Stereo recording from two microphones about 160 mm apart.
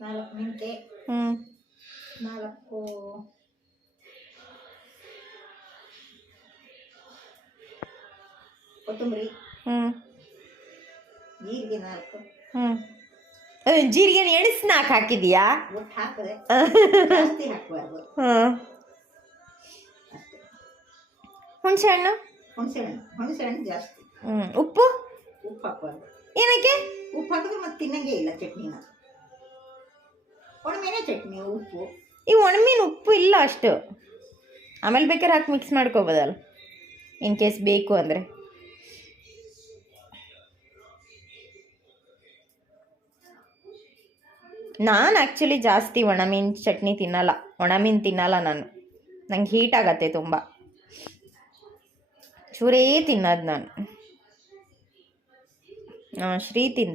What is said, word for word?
ನಾಲ್ಕು ಮೆಂತೆ ಹ್ಞೂ ನಾಲ್ಕು ಕೊತ್ತಂಬರಿ ಹ್ಞೂ ಜೀರಿಗೆ ನಾಲ್ಕು ಹ್ಞೂ ಜೀರಿಗೆ ಎಣಿಸಿ ನಾಲ್ಕು ಹಾಕಿದೀಯಾ ಒಟ್ಟು ಹಾಕಿದೆ ಜಾಸ್ತಿ ಹಾಕಬಾರ್ದು ಹ್ಞೂ ಹುಣಸೆ ಹಣ್ಣು ಹುಣಸೆ ಹಣ್ಣು ಹುಣಸೆ ಹಣ್ಣು ಜಾಸ್ತಿ ಹ್ಞೂ ಉಪ್ಪು ಉಪ್ಪು ಹಾಕಬಾರ್ದು ಏನಕ್ಕೆ ಉಪ್ಪು ಹಾಕಿದ್ರೆ ಮತ್ತೆ ತಿನ್ನಂಗೆ ಇಲ್ಲ ಚಟ್ನಿನ ಒಣಮೀನೇ ಚಟ್ನಿ ಉಪ್ಪು ಈ ಒಣಮೀನು ಉಪ್ಪು ಇಲ್ಲ ಅಷ್ಟು ಆಮೇಲೆ ಬೇಕಾದ್ರೆ ಹಾಕಿ ಮಿಕ್ಸ್ ಮಾಡ್ಕೋಬೋದಲ್ಲ ಇನ್ ಕೇಸ್ ಬೇಕು ಅಂದರೆ ನಾನು ಆ್ಯಕ್ಚುಲಿ ಜಾಸ್ತಿ ಒಣಮೀನು ಚಟ್ನಿ ತಿನ್ನಲ್ಲ ಒಣಮೀನು ತಿನ್ನಲ್ಲ ನಾನು ನಂಗೆ ಹೀಟ್ ಆಗತ್ತೆ ತುಂಬ ಚೂರೇ ತಿನ್ನೋದು ನಾನು ಶ್ರೀ ತಿಂತ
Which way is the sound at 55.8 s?
10° right (ahead or behind).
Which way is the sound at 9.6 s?
15° right (ahead or behind).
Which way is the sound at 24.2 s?
15° right (ahead or behind).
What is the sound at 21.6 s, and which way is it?
A woman's voice, 15° right (ahead or behind).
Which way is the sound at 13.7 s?
20° right (ahead or behind).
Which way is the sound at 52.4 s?
15° right (ahead or behind).